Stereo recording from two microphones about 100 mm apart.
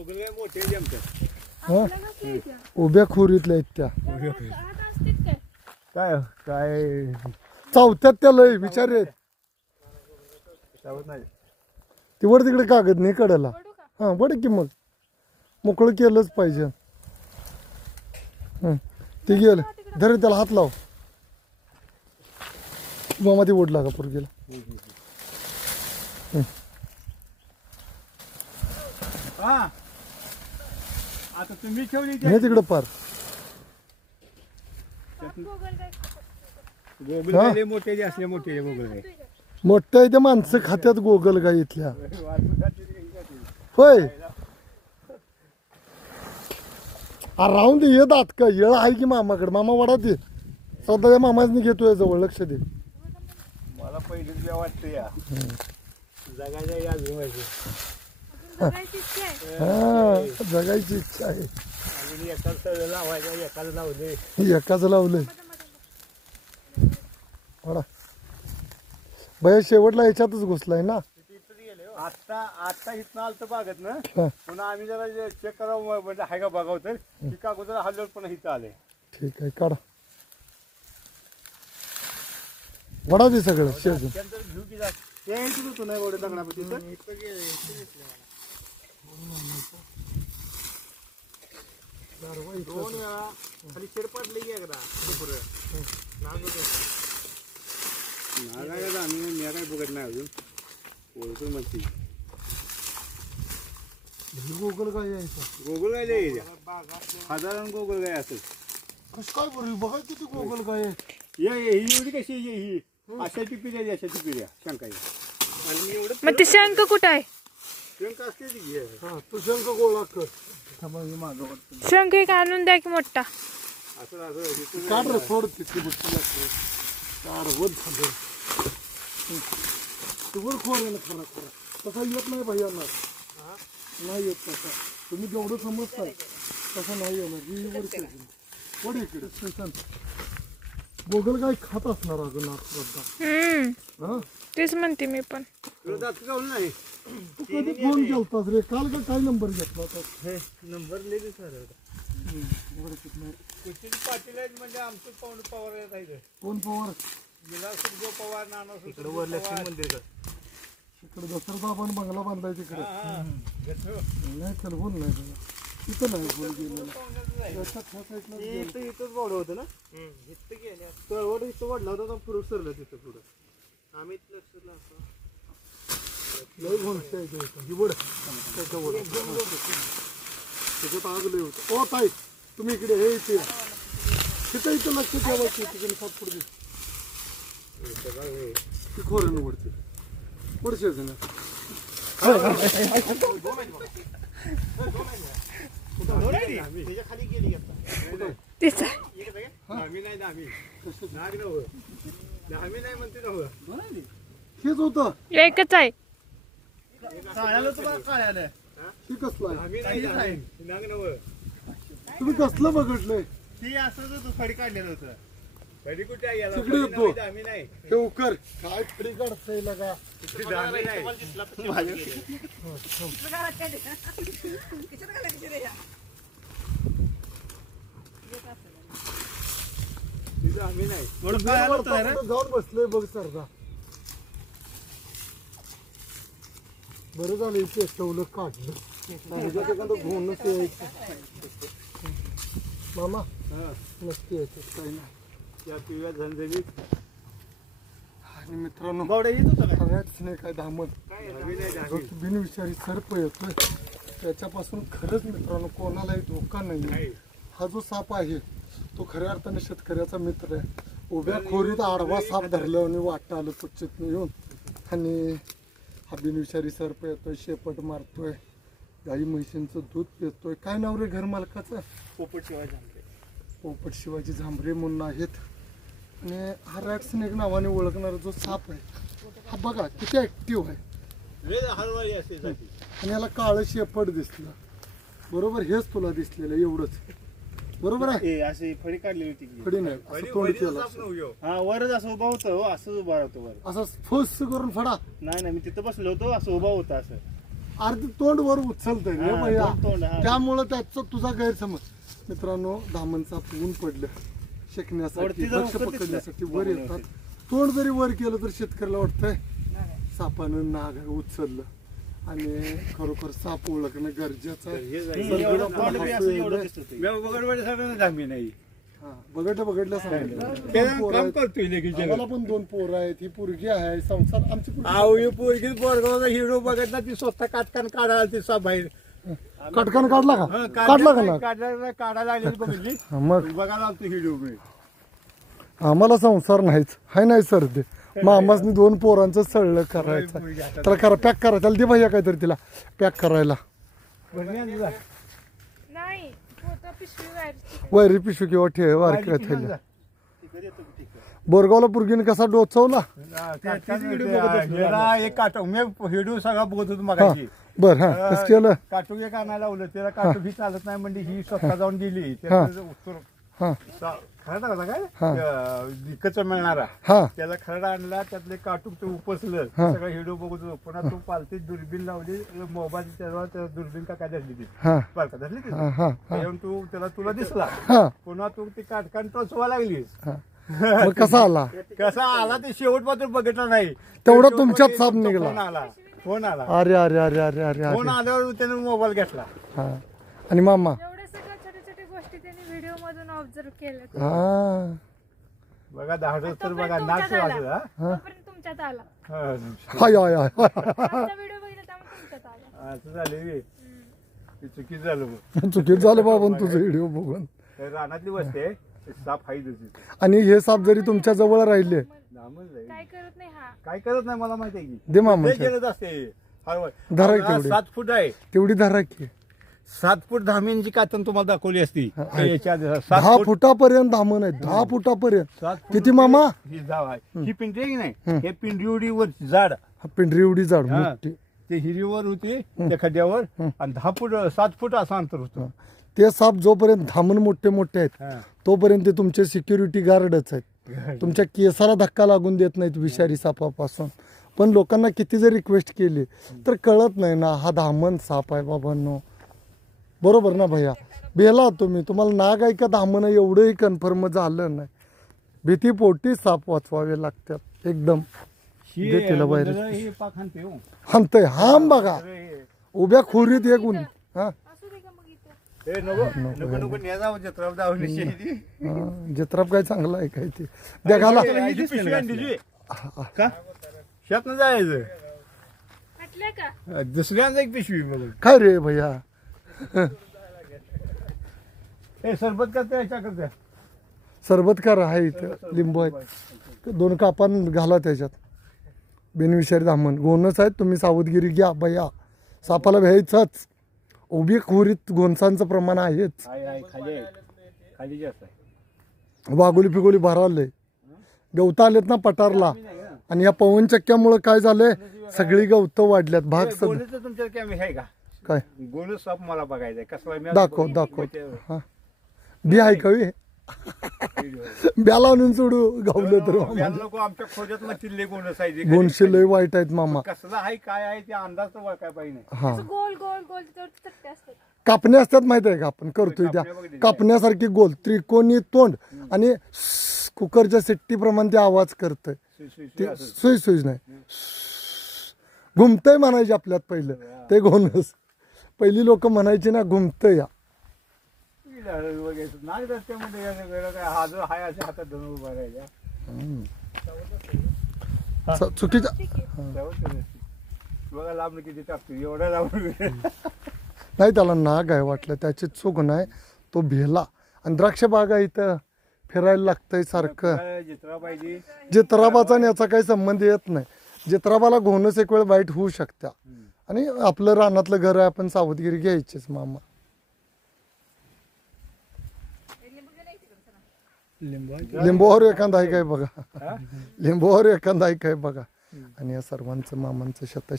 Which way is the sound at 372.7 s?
25° left (ahead or behind).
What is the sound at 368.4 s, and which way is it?
Speech, 20° left (ahead or behind).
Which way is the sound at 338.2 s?
20° left (ahead or behind).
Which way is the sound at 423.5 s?
35° left (ahead or behind).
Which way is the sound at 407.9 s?
30° left (ahead or behind).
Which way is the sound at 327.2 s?
55° left (ahead or behind).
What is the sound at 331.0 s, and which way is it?
Speech, 25° right (ahead or behind).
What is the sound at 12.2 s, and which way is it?
Speech, 30° left (ahead or behind).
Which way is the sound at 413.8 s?
20° left (ahead or behind).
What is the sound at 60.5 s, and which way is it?
Speech, 40° left (ahead or behind).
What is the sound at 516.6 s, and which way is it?
Speech, 5° right (ahead or behind).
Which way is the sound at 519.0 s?
25° left (ahead or behind).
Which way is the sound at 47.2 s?
55° left (ahead or behind).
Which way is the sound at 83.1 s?
50° left (ahead or behind).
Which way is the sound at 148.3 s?
10° left (ahead or behind).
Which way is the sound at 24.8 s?
50° left (ahead or behind).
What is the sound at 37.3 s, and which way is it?
Speech, 40° left (ahead or behind).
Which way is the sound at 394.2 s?
20° left (ahead or behind).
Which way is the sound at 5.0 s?
90° right.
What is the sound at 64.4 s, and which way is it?
Speech, 45° left (ahead or behind).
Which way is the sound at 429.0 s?
20° left (ahead or behind).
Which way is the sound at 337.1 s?
5° left (ahead or behind).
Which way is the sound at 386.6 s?
Centre (ahead or behind).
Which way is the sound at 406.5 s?
50° left (ahead or behind).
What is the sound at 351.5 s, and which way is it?
Speech, 25° left (ahead or behind).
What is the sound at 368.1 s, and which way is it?
Speech, 10° left (ahead or behind).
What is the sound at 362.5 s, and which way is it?
Speech, 20° left (ahead or behind).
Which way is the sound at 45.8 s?
15° right (ahead or behind).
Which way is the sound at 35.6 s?
15° right (ahead or behind).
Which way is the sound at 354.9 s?
25° left (ahead or behind).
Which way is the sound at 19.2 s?
35° left (ahead or behind).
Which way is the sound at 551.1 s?
15° right (ahead or behind).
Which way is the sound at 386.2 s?
40° left (ahead or behind).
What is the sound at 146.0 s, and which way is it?
Speech, 50° right (ahead or behind).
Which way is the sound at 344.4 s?
90° left.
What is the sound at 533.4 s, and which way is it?
Speech, 35° left (ahead or behind).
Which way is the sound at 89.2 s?
50° left (ahead or behind).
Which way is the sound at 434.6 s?
10° right (ahead or behind).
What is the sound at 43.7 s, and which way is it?
Speech, 35° left (ahead or behind).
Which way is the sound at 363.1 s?
35° left (ahead or behind).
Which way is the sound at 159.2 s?
15° left (ahead or behind).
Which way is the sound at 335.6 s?
25° left (ahead or behind).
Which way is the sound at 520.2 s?
15° right (ahead or behind).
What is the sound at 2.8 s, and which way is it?
Speech, 40° left (ahead or behind).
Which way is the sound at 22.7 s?
65° left (ahead or behind).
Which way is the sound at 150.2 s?
15° right (ahead or behind).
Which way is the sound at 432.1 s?
55° right (ahead or behind).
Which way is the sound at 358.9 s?
35° left (ahead or behind).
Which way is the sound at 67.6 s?
35° left (ahead or behind).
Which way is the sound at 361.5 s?
20° left (ahead or behind).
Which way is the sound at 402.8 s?
Centre (ahead or behind).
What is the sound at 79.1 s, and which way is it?
Speech, 45° left (ahead or behind).